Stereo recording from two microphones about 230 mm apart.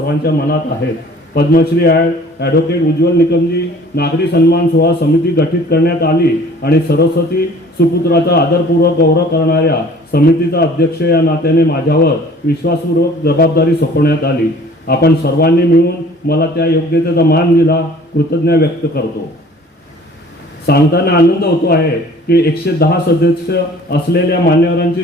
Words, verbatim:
सर्वांच्या मनात आहे। पद्मश्री ॲडव्होकेट उज्ज्वल निकमजी नागरी सन्मान सोहळा समिती गठीत करण्यात आली आणि सरस्वती सुपुत्राचा आदरपूर्वक गौरव करणाऱ्या समितीचा अध्यक्ष या नात्याने माझ्यावर विश्वासपूर्वक जबाबदारी सोपवण्यात आली। आपण सर्वांनी मिळून मला त्या योग्यतेचा मान दिला, कृतज्ञता व्यक्त करतो। सांगताना आनंद होतो आहे की एकशे दहा सदस्य असलेल्या मान्यवरांची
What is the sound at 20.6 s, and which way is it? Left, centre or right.
A man's voice, left.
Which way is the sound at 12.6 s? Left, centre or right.
Left.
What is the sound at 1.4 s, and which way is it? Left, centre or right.
A man's voice, left.